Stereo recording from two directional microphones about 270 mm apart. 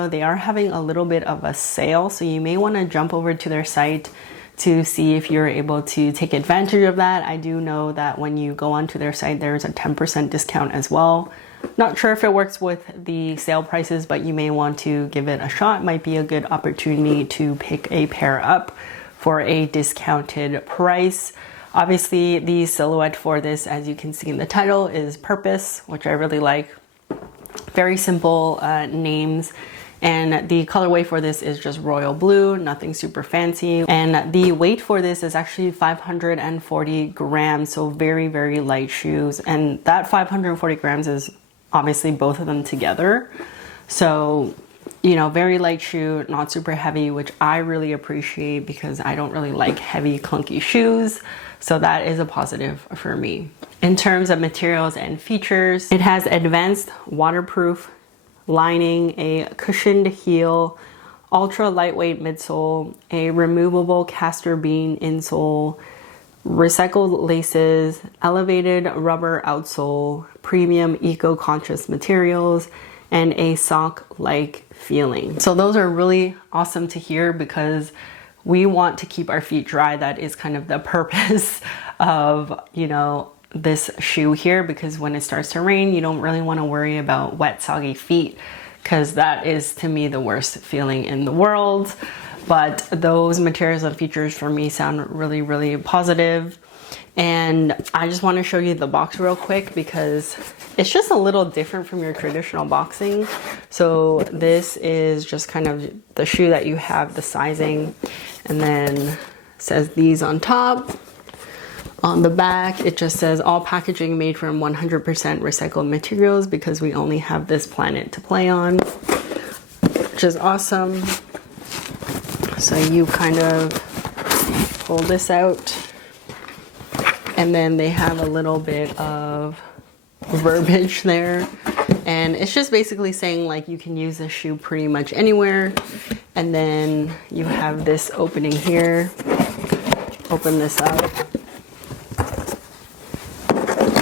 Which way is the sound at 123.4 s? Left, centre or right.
Centre.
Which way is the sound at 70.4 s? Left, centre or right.
Centre.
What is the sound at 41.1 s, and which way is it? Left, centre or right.
Speech, centre.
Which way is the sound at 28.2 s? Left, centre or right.
Left.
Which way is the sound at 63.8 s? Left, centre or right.
Left.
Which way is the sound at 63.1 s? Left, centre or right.
Centre.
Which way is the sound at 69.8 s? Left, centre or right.
Left.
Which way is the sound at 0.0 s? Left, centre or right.
Centre.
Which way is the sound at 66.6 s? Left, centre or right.
Centre.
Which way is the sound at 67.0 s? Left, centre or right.
Left.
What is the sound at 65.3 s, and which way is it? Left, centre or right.
Speech, left.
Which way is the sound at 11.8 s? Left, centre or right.
Centre.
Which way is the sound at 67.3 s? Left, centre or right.
Centre.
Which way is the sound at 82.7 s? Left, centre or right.
Centre.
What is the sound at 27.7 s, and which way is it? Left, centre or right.
Speech, centre.